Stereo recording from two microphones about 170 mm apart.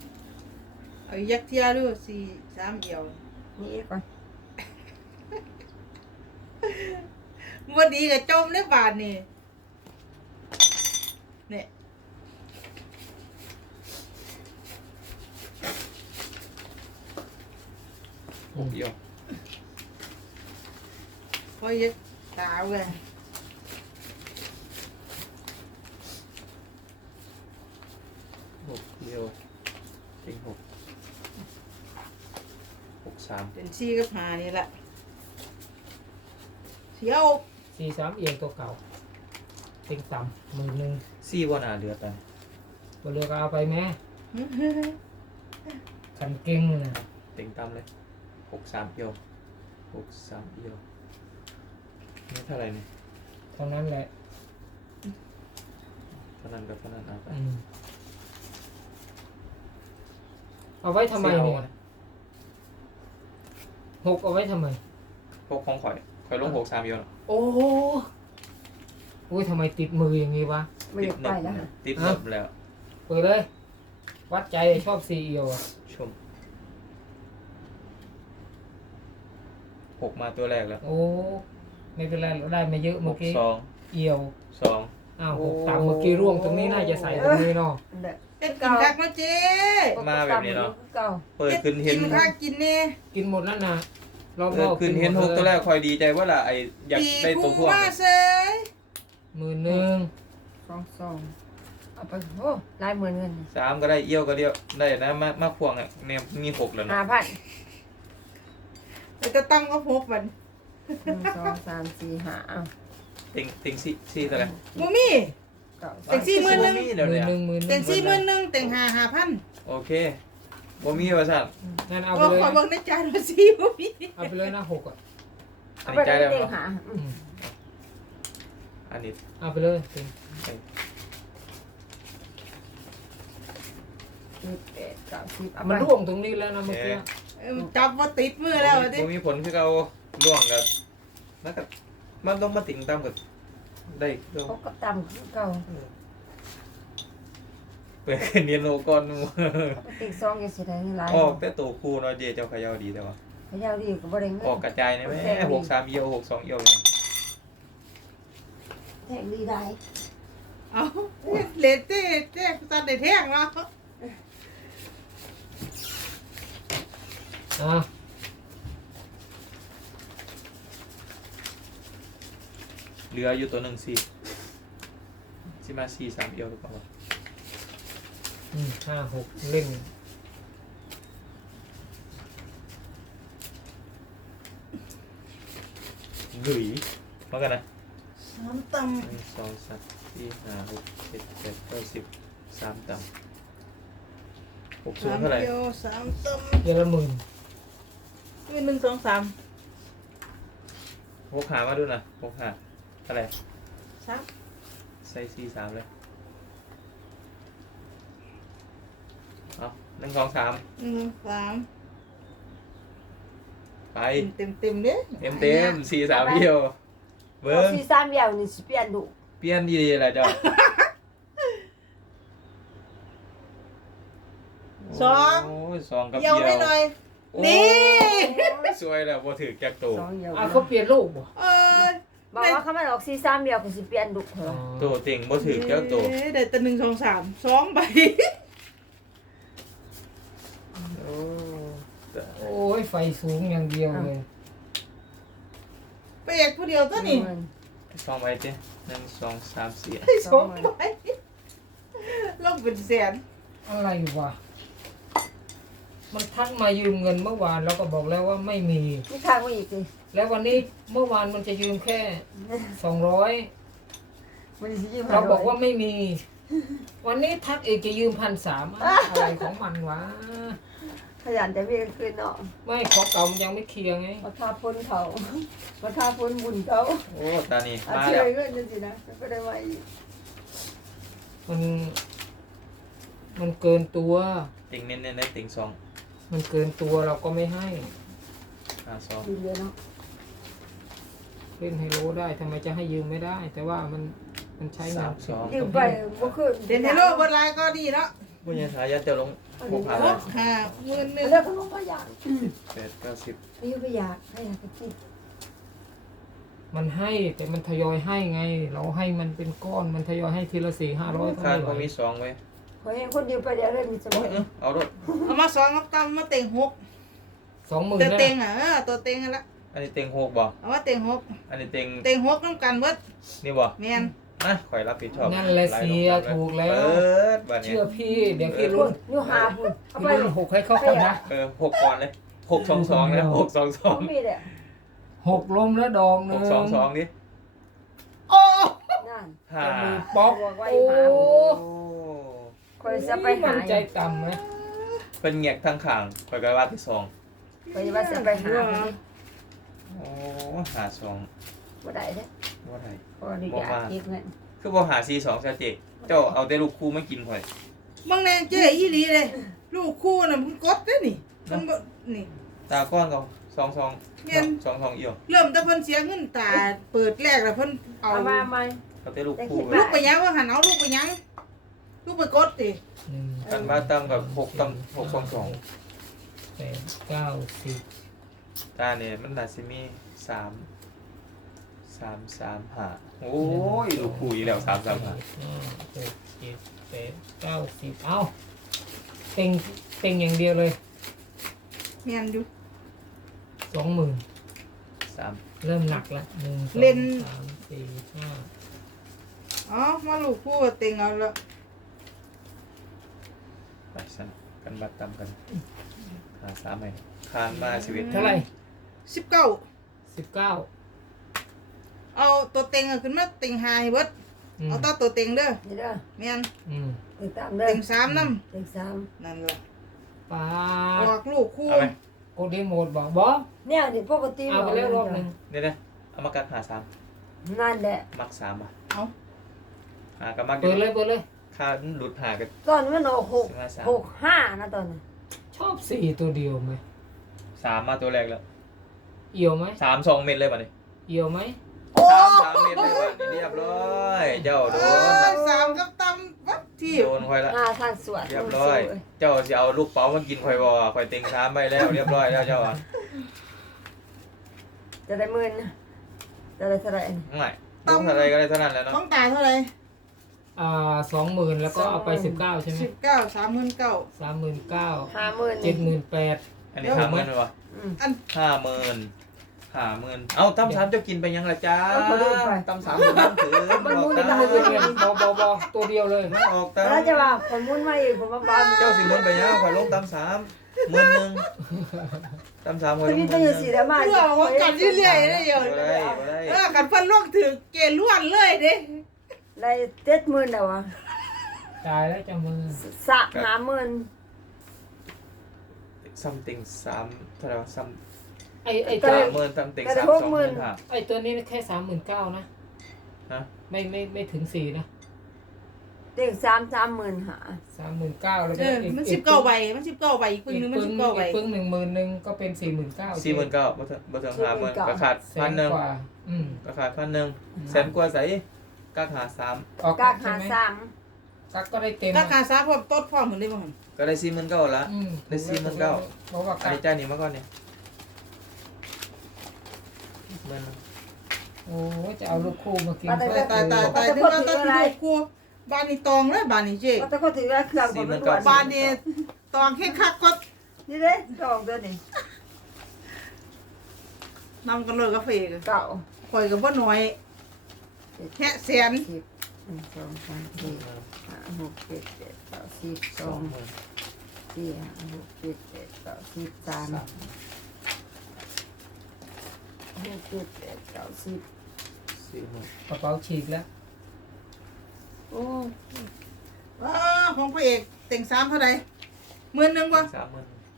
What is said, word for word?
เอายักเทียดูสี่สามเอี่ยวนี่ก่อนวันดีกับจมได้บาทนี่เนี่ยหกเอี่ยวพอยักตาเว้ยหกเอี่ยวจริงหกหกสามเป็นสี่กับห้านี่แหละเที่ยวสี่สามเอียงตัวเก่าเต็งต่ำมือหนึ่งสี่วันอ่ะเดือดไปบนเรือก็เอาไปแม่ขันเก่งนะเต็งต่ำเลยหกสามเอียวหกสามเอียวนี่เท่าไหร่เนี่ยเท่านั้นแหละเท่านั้นกับเท่านั้นเอาไปเอาไว้ทำไมเนี่ยหกเอาไว้ทำไมหกของข่อยข่อยลงหกสามเอียวโอ้โหโอ้ยทำไมติดมืออย่างงี้วะไม่อยากไปแล้วติดหนึบแล้วเปิดเลยวัดใจชอบสี่เอียวชมหกมาตัวแรกแล้วโอ้ไม่เป็นไรเราได้มาเยอะเมื่อกี้เอียวสองอ้าวหกต่ำเมื่อกี้ร่วงตรงนี้น่าจะใส่ตรงนี้เนาะเป็นกินคักแล้วเจ๊มาแบบนี้เนาะเปิดขึ้นเห็นกินคักกินเนี่ยกินหมดแล้วนะเราเปิดขึ้นเห็นหกตัวแรกคอยดีใจว่าล่ะไออยากได้ตัวพวกหมื่นหนึ่งสองสองเอาไปโอ้ได้หมื่นเงินสามก็ได้เอี้ยวก็เดียวได้นะมากมากพวงอ่ะเนี่ยมีหกแล้วนะห้าพันเราจะตั้งก็หกวันหนึ่งสองสามสี่ห้าติงติงสี่สี่ตัวไหนมูมี่เต็งสี่หมื่นหนึ่งเต็งสี่หมื่นหนึ่งเต็งห้าห้าพันโอเคบ่มีว่าสั่นงั้นเอาไปเลยขอบอกในใจเราสี่บ่มีเอาไปเลยนะหกอ่ะเอาไปเลยเต็งห้าอันนี้เอาไปเลยเต็งแปดเก้าสิบมันร่วงตรงนี้แล้วนะเมื่อกี้จับว่าติดมือแล้วดิบ่มีผลคือเราร่วงกันแล้วก็มันต้องมาติ่งตามกับได้เขาก็ตามเก่าเปิดเนียนโลก้อนนู้ติดซองยังเสียดายนี่ไรออกแต่ตัวคู่เนาะเจ๊เจ้าขยาวดีแต่ว่าขยาวดีก็บ่ได้เงินออกกระจายนะแม่หกสามเอียวหกสองเอียวเนี่ยแทงดีได้เอาเลตเต้เต้สันได้แทงเนาะอ่ะเหลืออยู่ตัวหนึ่งสี่สิมาสี่สามเอียวหรือเปล่าอืมห้าหกเล่นหลุยมากันนะสามตังหนึ่งสองสามสี่ห้าหกเจ็ดแปดเก้าสิบสามตังหกสูงเท่าไหร่สามตังเยอะละหมื่นมีหนึ่งสองสามหกหามาดูนะหกหาอะไรสามใส่สี่สามเลยเอาหนึ่งสองสามหนึ่งสามไปเต็มเต็มเนี้ยเต็มเต็มสี่สามเดียวเบิ้งสี่สามเดียวนี่สิเปลี่ยนดูเปลี่ยนดีอะไรจ้ะสองสองกับเดียวให้หน่อยนี่สวยแล้วพอถือแก๊กโตอ่ะเขาเปลี่ยนลูกบ่เออบอกว่าเขาไม่ออกซีซั่นเดียวคือสิเปลี่ยนดุเหรอโตเต็งบ่ถือแก๊กโตได้แต่หนึ่งสองสามสองใบโอ้ยไฟสูงอย่างเดียวเลยไปเอกผู้เดียวตัวนี้สองใบเจ้หนึ่งสองสามสี่สองใบลงเป็นแสนอะไรวะมันทักมายืมเงินเมื่อวานแล้วก็บอกแล้วว่าไม่มีไม่ทักมาอีกเลยแล้ววันนี้เมื่อวานมันจะยืมแค่สองร้อยเราบอกว่าไม่มีวันนี้ทักเอกจะยืมพันสามอะไรของมันวะขยันแต่ไม่คืนเนาะไม่ของเก่ามันยังไม่เคลียร์ไงมาทาพ้นเขามาทาพ้นบุญเขาโอ้ตานี่มาแล้วเงินจริงๆนะก็ได้ไว้มันมันเกินตัวติงเน้นๆได้ติงสองมันเกินตัวเราก็ไม่ให้อ่าสองดีเลยเนาะ เล่นไฮโลได้ทำไมจะให้ยืมไม่ได้แต่ว่ามันมันใช้เงินยืมไปก็คือเล่นไฮโลบนไลน์ก็ดีเนาะบุญญาสายจะลงหกพันห้าเงินหนึ่งแล้วก็ลงประหยัดแปดเก้าสิบอายุประหยัดให้หักกินมันให้แต่มันทยอยให้ไงเราให้มันเป็นก้อนมันทยอยให้ทีละสี่ห้าร้อยการเขามีสองไว้ขอให้คนเดียวไปเดี๋ยวเลยมีสมองเอาด้วยเอามาสองเอาตามมาเต็งหกสองหมื่นตัวเต็งอ่ะตัวเต็งกันละอันนี้เต็งหกบ่เอาว่าเต็งหกอันนี้เต็งเต็งหกต้องการเบิดนี่บ่แมนนะข่อยรับผิดชอบนั่นแหละเสียถูกแล้วเชื่อพี่เดี๋ยวพี่รุ่นยูหาพุ่นเอาไปหกให้เขาก่อนนะเออหกก่อนเลยหกสองสองนะหกสองสองหกลมแล้วดองหนึ่งหกสองสองดิโอ้ฮ่ามีป๊อกโอ้คอยจะไปหาใจต่ำไหมเป็นเงียกทางข้างคอยก็ว่าที่สองคอยว่าจะไปหาโอ้หาสองว่าได้ใช่ว่าได้บ่มาคือบ่หาสี่สองซะเจ๊เจ้าเอาแต่ลูกคู่ไม่กินข่อยบางแรงเจ๊อีหลีเลยลูกคู่น่ะมันกดได้นี่มันบ่นี่ตาก้อนก็สองสองสองสองเอี่ยวเริ่มแต่เพิ่นเสียเงินตาเปิดแรกแล้วเพิ่นเอามาใหม่เอาแต่ลูกคู่ลูกไปยังว่าหันเอาลูกไปยังลูกไปกดติกันมาตั้งกับหกตั้งหกสองสองแปดเก้าสิบตาเนี่ยมันน่าสิมีสามสามสามห้าโอ้ยลูกคู่อีแล้วสามสามห้าหกเจ็ดแปดเก้าสิบเอ้าเต็งเต็งอย่างเดียวเลยเมียนดูสองหมื่นสามเริ่มหนักละหนึ่งสองสามสี่ห้าอ๋อมาลูกคู่เต็งเอาละไปสั่นกันบัดตามกันหาสามไหมคานมาสิบเอ็ดเท่าไหร่สิบเก้าสิบเก้าเอาตัวเต็งขึ้นมาเต็งหายเบิดเอาตัวตัวเต็งเด้อนี่เด้อเมียนเต็งสามเด้อเต็งสามน้ำเต็งสามนั่นแหละปลาออกลูกคู่โกดีโหมดบอกบอเนี่ยเดี๋ยวปกติเอาไปแล้วรอบนึงเดี๋ยวเดี๋ยวเอามากัดหาสามนั่นแหละมักสามอ่ะเอาหากับมักเปิดเลยเปิดเลยค่าหลุดหากันตอนมันออกหกหกห้านะตอนนี้ชอบสี่ตัวเดียวไหมสามมาตัวแรกแล้วเอี่ยวไหมสามสองเม็ดเลยป่ะนี่เอี่ยวไหมสามสามเม็ดเลยป่ะนี่เรียบร้อยเจ้าโดนสามกับตำวัดที่โดนคอยละทานสวยเรียบร้อยเจ้าจะเอาลูกเป๋ามากินคอยบ่คอยเต็งสามไปแล้วเรียบร้อยแล้วเจ้าอ่ะจะได้หมื่นจะได้เท่าไหร่ไม่ต้องเท่าไรก็ได้เท่านั้นแล้วเนาะต้องตายเท่าไรอ่าสองหมื่นแล้วก็เอาไปสิบเก้าใช่ไหมสิบเก้าสามหมื่นเก้าสามหมื่นเก้าห้าหมื่นเจ็ดหมื่นแปดอันนี้ห้าหมื่นเลยวะอันห้าหมื่นห้าหมื่นเอาตั้มสามเจ้ากินไปยังละจ้าตั้มสามมันถือมันมุนได้เบาเบาเบาตัวเดียวเลยไม่ออกตั้มแล้วจะว่าผมมุนมาอีกผมมาบ้านเจ้าสิมุนไปยังขอลงตั้มสามหมื่นหนึ่งตั้มสามขอลงหมื่นหนึ่งเรื่องว่ากันเรื่อยๆได้ยังเออกันฟันล่วงถือเกล้วนเลยเด้ได้เจ็ดหมื่นแล้วอ่ะตายแล้วจะมือสามห้าหมื่น something สามเท่าไหร่ซัมไอไอสามหมื่น something สามสองหมื่นห้าไอตัวนี้แค่สามหมื่นเก้านะฮะไม่ไม่ไม่ถึงสี่นะเด็กสามสามหมื่นห้าสามหมื่นเก้าแล้วก็มันสิบเก้าใบมันสิบเก้าใบปึ้งนึงมันสิบเก้าใบปึ้งหนึ่งหมื่นหนึ่งก็เป็นสี่หมื่นเก้าสี่หมื่นเก้าบัตรบัตรห้าหมื่นก็ขาดพันหนึ่งก็ขาดพันหนึ่งแสนกว่าใส่กากหาสามออกกากหาสามกักก็ได้เต็มกากหาสามพอต้นพอเหมือนได้บ้างก็ได้สี่หมื่นเก้าละได้สี่หมื่นเก้าเพราะว่าไอ้ใจนี่มาก่อนเนี่ยมันโอ้จะเอาลูกคู่มากินตายตายตายตายนึกว่าต้องลูกคู่บานนี่ตองเลยบานนี่เจ๊แต่ก็ถือว่าเครื่องผมเป็นบานนี่ตองแค่คักก็นี่เด้ตองตัวนี้นำกันเลยกาแฟกันเก่าคอยกับว่าน้อยแค่แสนหนึ่งสองสามสี่ห้าหกเจ็ดแปดเก้าสิบสองสี่ห้าหกเจ็ดแปดเก้าสิบสามหกเจ็ดแปดเก้าสิบสี่หกกระเป๋าฉีกแล้วโอ้ของพระเอกเต็งสามเท่าไหร่หมื่นหนึ่งวะสามหมื่น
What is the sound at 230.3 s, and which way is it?
A woman's voice, 35° right (ahead or behind).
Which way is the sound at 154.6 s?
75° left (ahead or behind).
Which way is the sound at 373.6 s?
75° left (ahead or behind).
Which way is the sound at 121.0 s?
85° left.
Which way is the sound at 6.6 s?
65° right (ahead or behind).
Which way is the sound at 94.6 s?
75° left (ahead or behind).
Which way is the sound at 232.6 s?
5° left (ahead or behind).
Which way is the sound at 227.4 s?
45° right (ahead or behind).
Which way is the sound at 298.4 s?
60° left (ahead or behind).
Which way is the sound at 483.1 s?
15° left (ahead or behind).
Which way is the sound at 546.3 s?
70° right (ahead or behind).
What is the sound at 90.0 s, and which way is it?
Speech, 75° left (ahead or behind).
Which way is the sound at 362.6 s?
75° left (ahead or behind).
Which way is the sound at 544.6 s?
90° right.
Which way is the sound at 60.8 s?
35° right (ahead or behind).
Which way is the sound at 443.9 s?
70° left (ahead or behind).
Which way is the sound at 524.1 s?
80° left.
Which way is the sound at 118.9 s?
55° right (ahead or behind).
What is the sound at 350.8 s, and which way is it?
A man's voice, 70° left (ahead or behind).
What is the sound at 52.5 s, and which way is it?
Speech, 55° left (ahead or behind).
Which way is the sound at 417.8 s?
60° right (ahead or behind).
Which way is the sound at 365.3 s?
55° right (ahead or behind).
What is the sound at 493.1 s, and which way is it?
Speech, 10° left (ahead or behind).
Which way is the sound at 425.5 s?
80° left.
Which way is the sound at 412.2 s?
60° right (ahead or behind).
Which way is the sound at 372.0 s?
70° right (ahead or behind).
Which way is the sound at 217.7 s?
20° left (ahead or behind).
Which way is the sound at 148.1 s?
75° left (ahead or behind).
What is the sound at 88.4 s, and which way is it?
Speech, 70° right (ahead or behind).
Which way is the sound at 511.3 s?
25° right (ahead or behind).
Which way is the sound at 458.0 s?
75° left (ahead or behind).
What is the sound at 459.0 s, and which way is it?
A woman's voice, 90° right.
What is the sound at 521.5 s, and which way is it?
Speech, 30° right (ahead or behind).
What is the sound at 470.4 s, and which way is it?
Speech, 80° left.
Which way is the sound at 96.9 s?
65° right (ahead or behind).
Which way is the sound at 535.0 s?
55° right (ahead or behind).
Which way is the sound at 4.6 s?
65° right (ahead or behind).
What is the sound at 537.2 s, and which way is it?
Speech, 20° left (ahead or behind).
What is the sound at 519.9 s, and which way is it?
A woman's voice, 20° left (ahead or behind).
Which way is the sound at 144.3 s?
15° left (ahead or behind).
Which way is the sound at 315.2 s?
65° right (ahead or behind).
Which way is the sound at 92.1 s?
65° right (ahead or behind).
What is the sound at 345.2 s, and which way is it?
Speech, 75° left (ahead or behind).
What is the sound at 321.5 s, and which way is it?
Speech, 75° left (ahead or behind).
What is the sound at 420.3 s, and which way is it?
Speech, 35° right (ahead or behind).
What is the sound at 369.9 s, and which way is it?
A woman's voice, 65° right (ahead or behind).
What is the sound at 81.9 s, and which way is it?
Speech, 50° right (ahead or behind).